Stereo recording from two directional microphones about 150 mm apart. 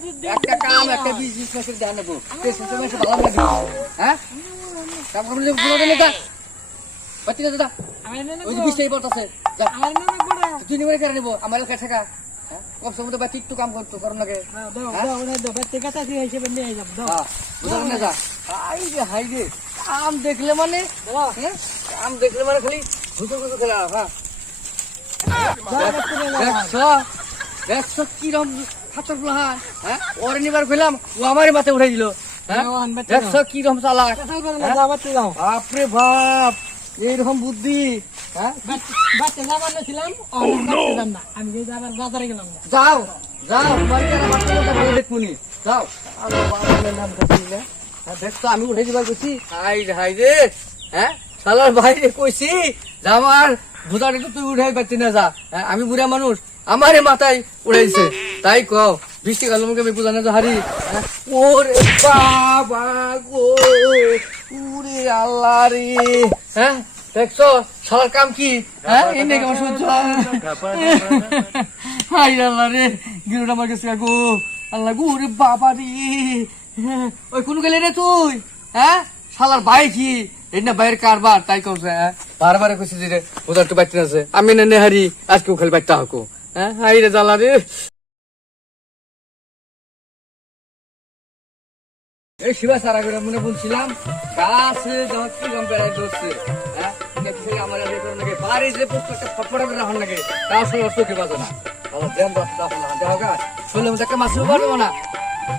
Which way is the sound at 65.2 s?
25° right (ahead or behind).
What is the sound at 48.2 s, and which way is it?
Speech, 10° right (ahead or behind).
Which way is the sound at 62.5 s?
35° right (ahead or behind).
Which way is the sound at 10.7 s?
35° right (ahead or behind).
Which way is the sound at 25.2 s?
Centre (ahead or behind).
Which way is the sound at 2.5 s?
20° right (ahead or behind).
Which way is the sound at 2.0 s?
Centre (ahead or behind).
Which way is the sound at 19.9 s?
Centre (ahead or behind).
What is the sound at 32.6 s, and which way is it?
Speech, 25° right (ahead or behind).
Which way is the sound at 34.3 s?
15° right (ahead or behind).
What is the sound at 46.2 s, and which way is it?
Speech, centre (ahead or behind).